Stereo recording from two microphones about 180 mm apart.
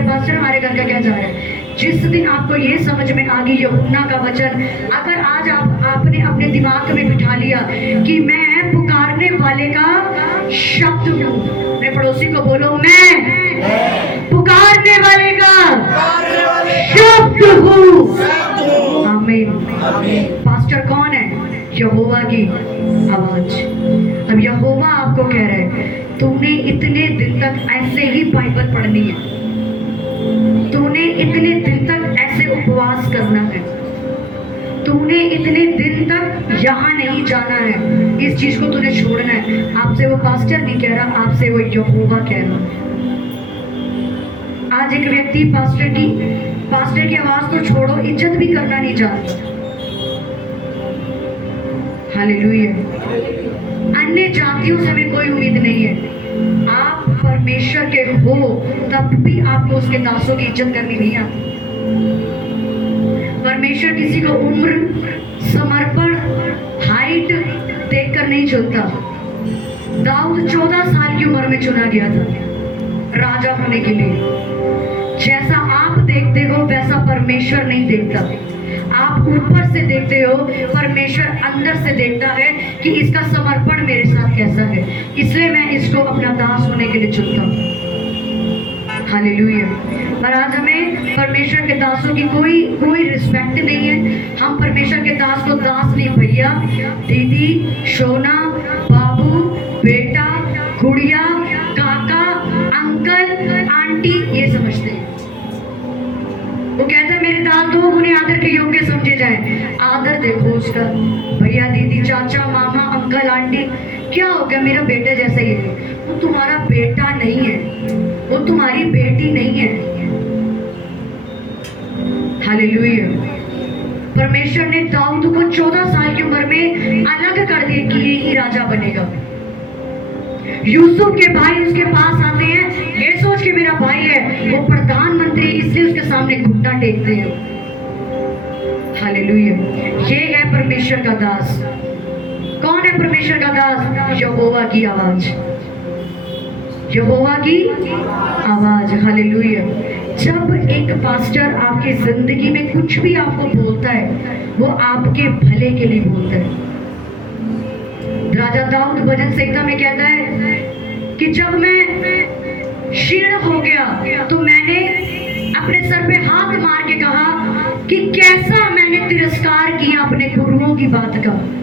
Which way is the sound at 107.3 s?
55° right (ahead or behind).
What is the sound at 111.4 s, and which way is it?
Music, 50° right (ahead or behind).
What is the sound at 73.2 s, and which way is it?
Music, 55° right (ahead or behind).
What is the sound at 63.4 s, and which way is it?
A woman's voice, 55° right (ahead or behind).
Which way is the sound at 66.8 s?
55° right (ahead or behind).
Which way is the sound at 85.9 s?
55° right (ahead or behind).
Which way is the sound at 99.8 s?
55° right (ahead or behind).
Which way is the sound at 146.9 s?
55° right (ahead or behind).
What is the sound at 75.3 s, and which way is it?
A woman's voice, 55° right (ahead or behind).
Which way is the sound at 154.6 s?
55° right (ahead or behind).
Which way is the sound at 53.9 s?
55° right (ahead or behind).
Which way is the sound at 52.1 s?
55° right (ahead or behind).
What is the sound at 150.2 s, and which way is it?
A woman's voice, 55° right (ahead or behind).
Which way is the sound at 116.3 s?
55° right (ahead or behind).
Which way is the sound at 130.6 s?
55° right (ahead or behind).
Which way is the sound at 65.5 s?
55° right (ahead or behind).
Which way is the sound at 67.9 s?
55° right (ahead or behind).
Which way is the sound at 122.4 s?
55° right (ahead or behind).